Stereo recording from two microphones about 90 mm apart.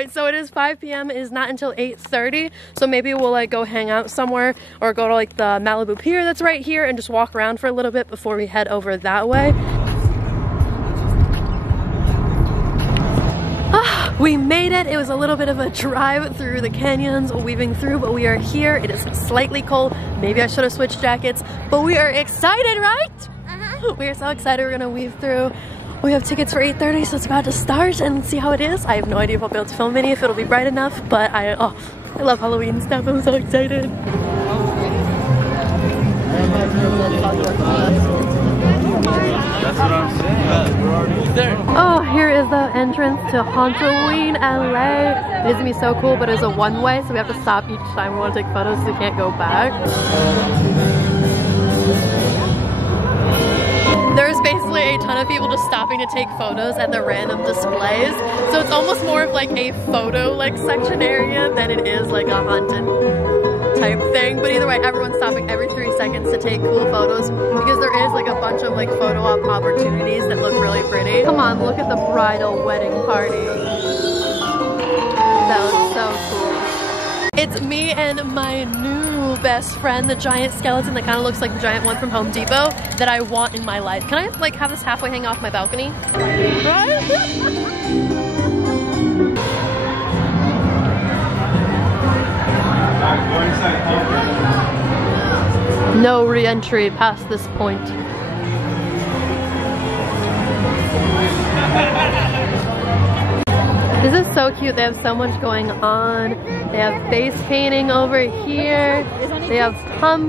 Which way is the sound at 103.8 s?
20° left (ahead or behind).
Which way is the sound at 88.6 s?
15° right (ahead or behind).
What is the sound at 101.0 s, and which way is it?
A woman's voice, 20° left (ahead or behind).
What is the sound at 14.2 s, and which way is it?
A man's voice, 10° left (ahead or behind).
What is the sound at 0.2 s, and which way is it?
A man's voice, 10° left (ahead or behind).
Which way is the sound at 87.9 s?
15° right (ahead or behind).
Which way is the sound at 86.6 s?
25° left (ahead or behind).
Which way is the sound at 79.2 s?
15° right (ahead or behind).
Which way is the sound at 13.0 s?
20° right (ahead or behind).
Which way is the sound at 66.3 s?
20° left (ahead or behind).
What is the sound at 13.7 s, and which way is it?
Gasp, 5° left (ahead or behind).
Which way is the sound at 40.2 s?
15° right (ahead or behind).